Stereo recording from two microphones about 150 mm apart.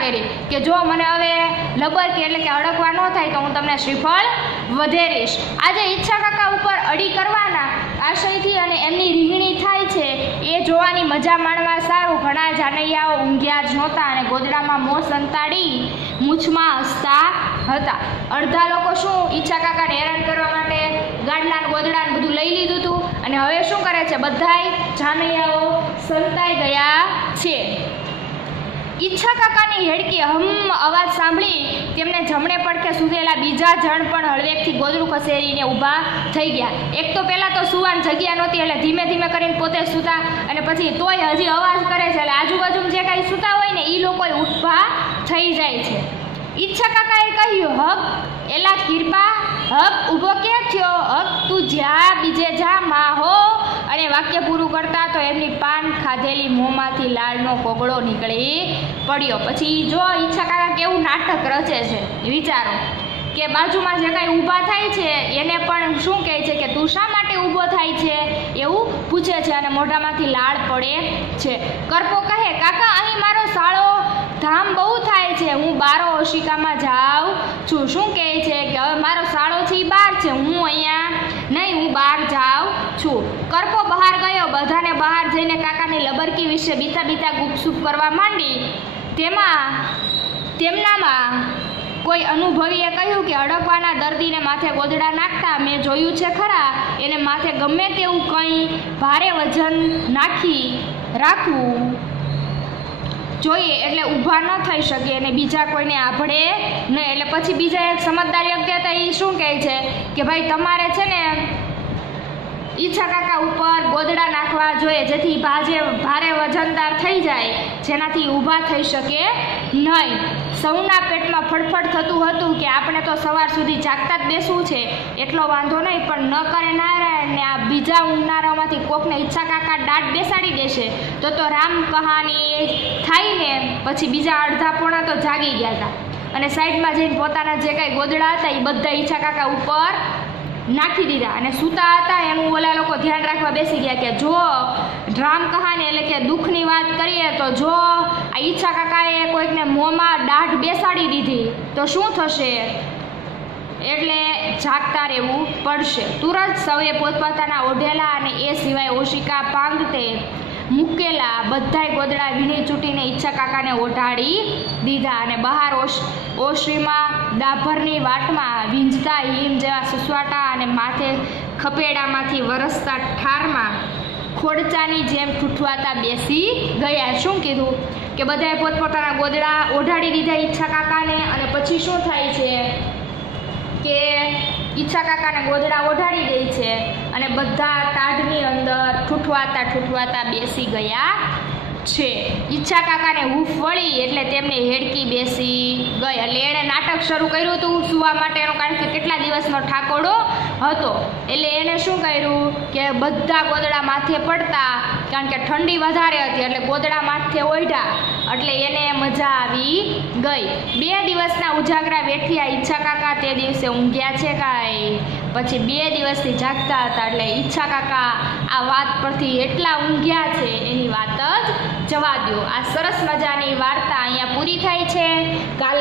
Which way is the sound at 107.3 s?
Centre (ahead or behind).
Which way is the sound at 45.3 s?
20° right (ahead or behind).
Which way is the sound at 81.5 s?
10° right (ahead or behind).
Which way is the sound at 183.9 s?
15° left (ahead or behind).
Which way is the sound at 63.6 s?
Centre (ahead or behind).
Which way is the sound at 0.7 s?
5° left (ahead or behind).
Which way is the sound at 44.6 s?
20° right (ahead or behind).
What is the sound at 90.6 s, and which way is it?
A woman's voice, 40° right (ahead or behind).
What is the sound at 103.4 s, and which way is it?
A woman's voice, 25° right (ahead or behind).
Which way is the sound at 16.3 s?
25° right (ahead or behind).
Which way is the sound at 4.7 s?
Centre (ahead or behind).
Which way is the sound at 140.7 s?
20° right (ahead or behind).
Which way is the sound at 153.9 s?
25° right (ahead or behind).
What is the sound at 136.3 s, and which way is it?
A woman's voice, centre (ahead or behind).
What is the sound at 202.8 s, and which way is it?
A woman's voice, centre (ahead or behind).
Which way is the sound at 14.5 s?
20° left (ahead or behind).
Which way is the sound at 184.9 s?
10° left (ahead or behind).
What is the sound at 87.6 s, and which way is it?
A woman's voice, 15° right (ahead or behind).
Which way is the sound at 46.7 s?
20° right (ahead or behind).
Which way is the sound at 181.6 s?
25° left (ahead or behind).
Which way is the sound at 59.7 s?
10° left (ahead or behind).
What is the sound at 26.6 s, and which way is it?
A woman's voice, 5° left (ahead or behind).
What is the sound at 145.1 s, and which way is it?
A woman's voice, 10° right (ahead or behind).